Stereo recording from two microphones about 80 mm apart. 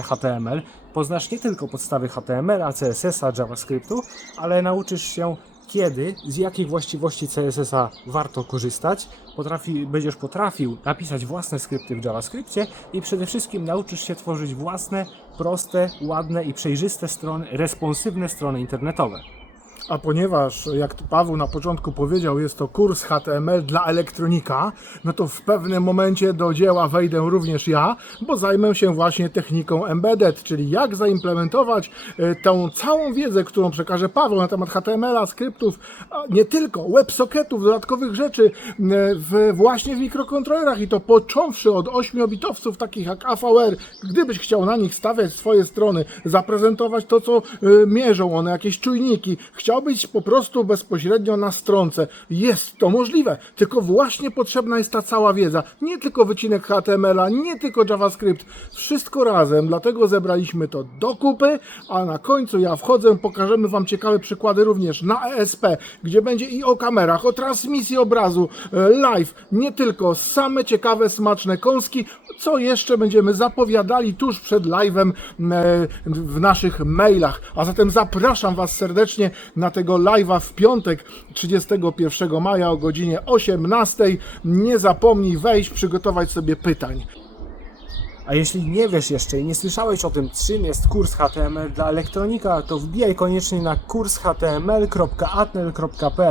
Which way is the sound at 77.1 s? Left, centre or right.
Left.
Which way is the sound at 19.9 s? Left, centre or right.
Left.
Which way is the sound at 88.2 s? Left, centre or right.
Right.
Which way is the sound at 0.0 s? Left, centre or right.
Right.